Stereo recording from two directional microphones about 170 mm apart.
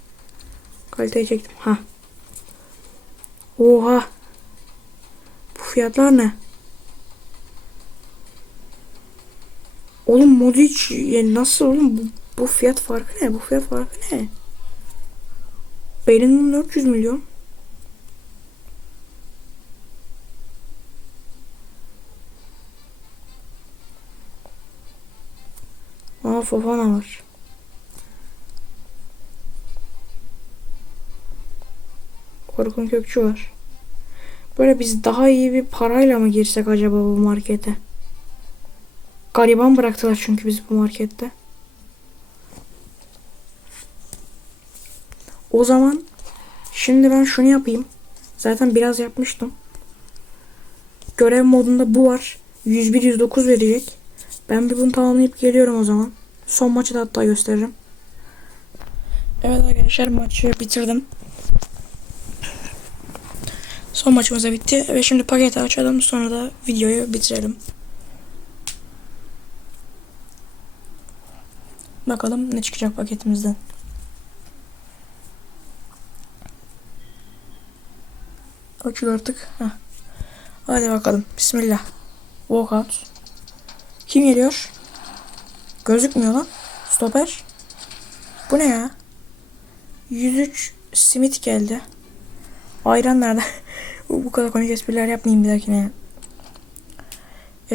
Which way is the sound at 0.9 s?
5° right (ahead or behind).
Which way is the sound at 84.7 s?
55° left (ahead or behind).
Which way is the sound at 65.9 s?
Centre (ahead or behind).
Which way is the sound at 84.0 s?
5° right (ahead or behind).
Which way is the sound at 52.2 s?
15° left (ahead or behind).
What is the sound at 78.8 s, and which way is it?
Speech, 10° left (ahead or behind).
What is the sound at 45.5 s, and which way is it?
Speech, centre (ahead or behind).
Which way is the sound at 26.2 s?
Centre (ahead or behind).